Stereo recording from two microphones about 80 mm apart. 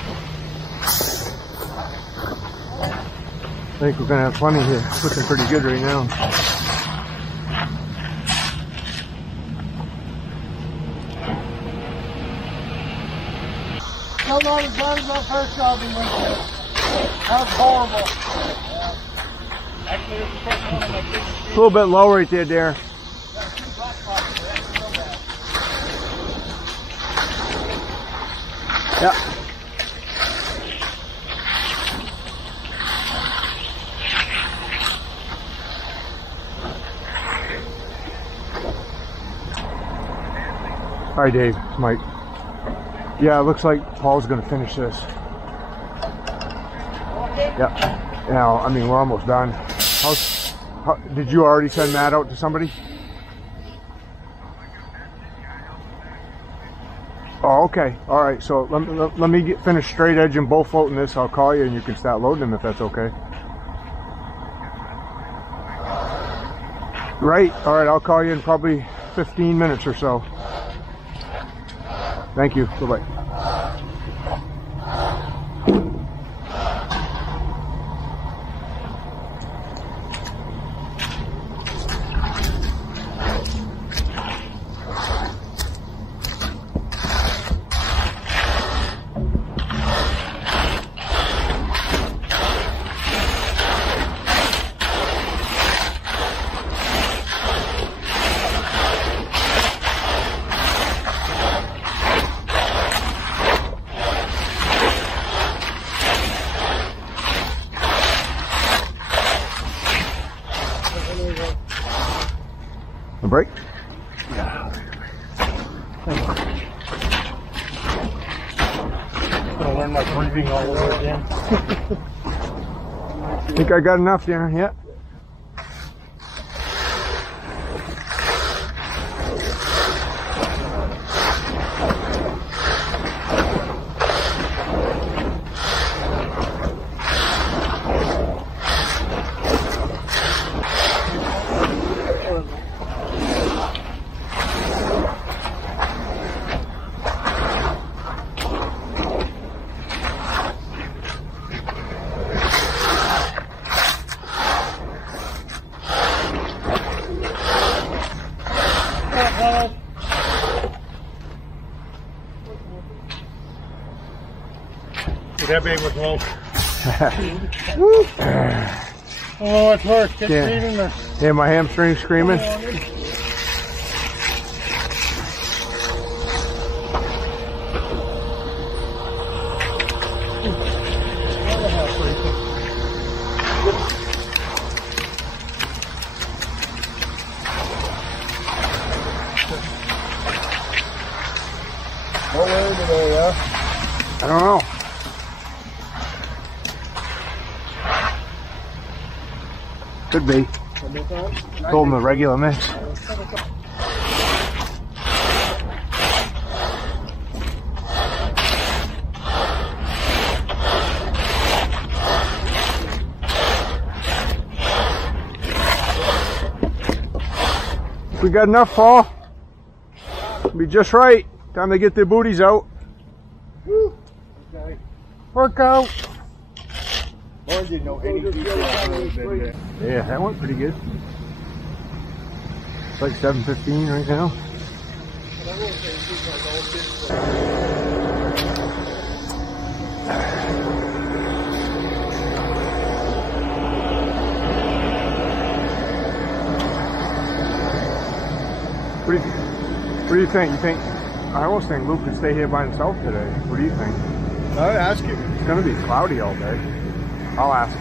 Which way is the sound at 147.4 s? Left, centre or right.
Right.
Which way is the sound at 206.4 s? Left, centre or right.
Left.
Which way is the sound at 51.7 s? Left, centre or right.
Centre.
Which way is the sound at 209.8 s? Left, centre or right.
Centre.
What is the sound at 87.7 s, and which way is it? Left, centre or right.
Music, left.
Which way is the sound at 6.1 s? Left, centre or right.
Left.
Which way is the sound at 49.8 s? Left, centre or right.
Centre.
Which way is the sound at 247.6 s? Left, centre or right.
Left.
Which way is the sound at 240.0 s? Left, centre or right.
Left.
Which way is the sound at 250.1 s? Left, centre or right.
Left.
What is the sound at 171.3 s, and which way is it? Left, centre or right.
A man's voice, centre.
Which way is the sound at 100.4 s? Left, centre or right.
Right.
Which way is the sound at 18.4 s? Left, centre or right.
Right.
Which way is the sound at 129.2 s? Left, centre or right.
Right.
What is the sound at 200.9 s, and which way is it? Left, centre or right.
Speech, left.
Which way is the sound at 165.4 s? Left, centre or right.
Left.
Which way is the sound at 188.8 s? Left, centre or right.
Right.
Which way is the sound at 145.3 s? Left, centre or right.
Right.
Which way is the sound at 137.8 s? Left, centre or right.
Centre.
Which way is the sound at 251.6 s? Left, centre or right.
Left.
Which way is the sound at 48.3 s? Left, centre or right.
Centre.